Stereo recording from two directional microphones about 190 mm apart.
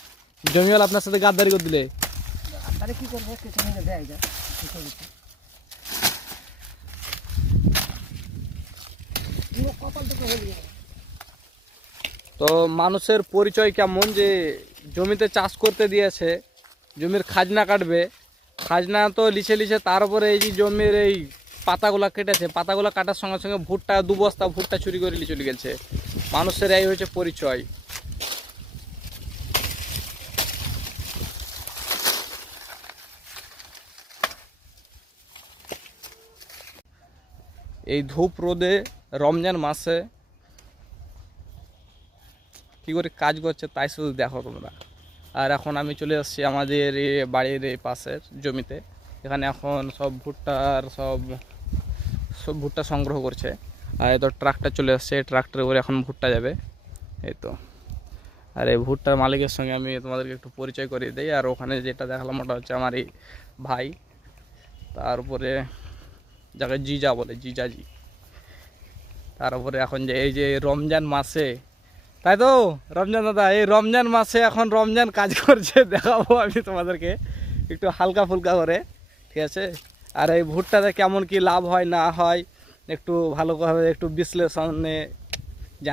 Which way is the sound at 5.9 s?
15° left (ahead or behind).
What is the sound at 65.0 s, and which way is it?
Speech, 5° right (ahead or behind).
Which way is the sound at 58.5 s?
10° left (ahead or behind).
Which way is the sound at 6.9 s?
10° right (ahead or behind).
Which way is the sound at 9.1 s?
55° right (ahead or behind).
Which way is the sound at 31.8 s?
15° left (ahead or behind).